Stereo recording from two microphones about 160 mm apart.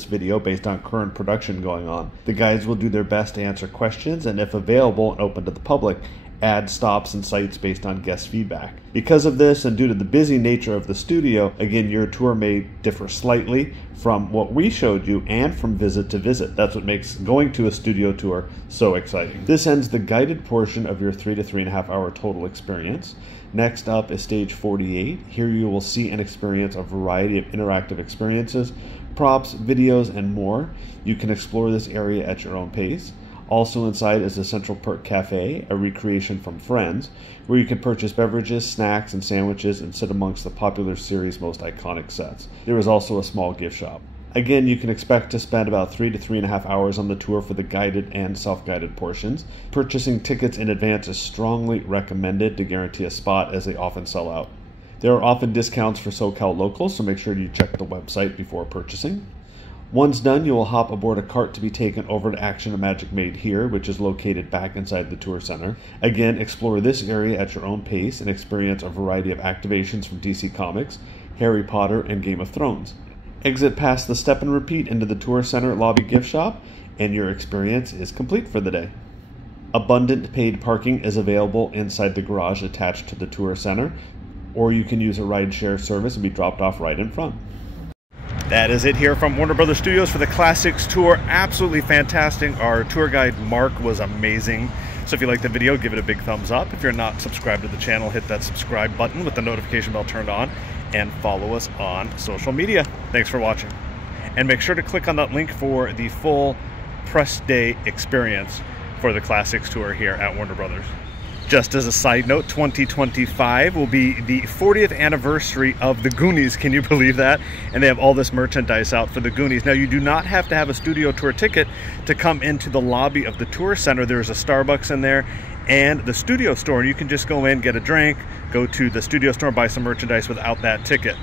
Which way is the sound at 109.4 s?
10° right (ahead or behind).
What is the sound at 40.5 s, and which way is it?
Speech, 40° left (ahead or behind).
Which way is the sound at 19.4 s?
45° left (ahead or behind).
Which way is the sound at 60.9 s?
35° left (ahead or behind).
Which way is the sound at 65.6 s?
40° left (ahead or behind).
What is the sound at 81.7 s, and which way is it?
Speech, 45° left (ahead or behind).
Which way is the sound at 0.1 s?
20° left (ahead or behind).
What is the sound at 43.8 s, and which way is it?
Speech, 45° left (ahead or behind).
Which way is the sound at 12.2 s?
5° left (ahead or behind).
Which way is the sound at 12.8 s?
15° left (ahead or behind).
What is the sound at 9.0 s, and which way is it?
Speech, 15° left (ahead or behind).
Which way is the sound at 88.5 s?
5° right (ahead or behind).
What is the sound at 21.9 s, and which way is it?
Speech, 35° left (ahead or behind).